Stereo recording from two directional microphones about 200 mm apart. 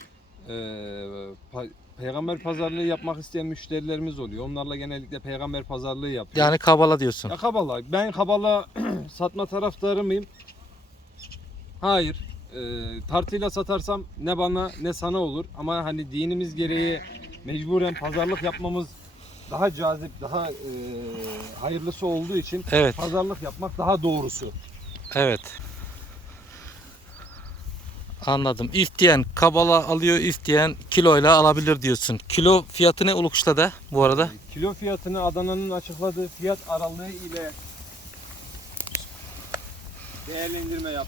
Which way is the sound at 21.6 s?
25° right (ahead or behind).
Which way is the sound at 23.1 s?
10° right (ahead or behind).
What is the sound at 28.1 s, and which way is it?
Speech, 25° left (ahead or behind).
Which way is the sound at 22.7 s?
10° left (ahead or behind).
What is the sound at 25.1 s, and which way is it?
Speech, 10° left (ahead or behind).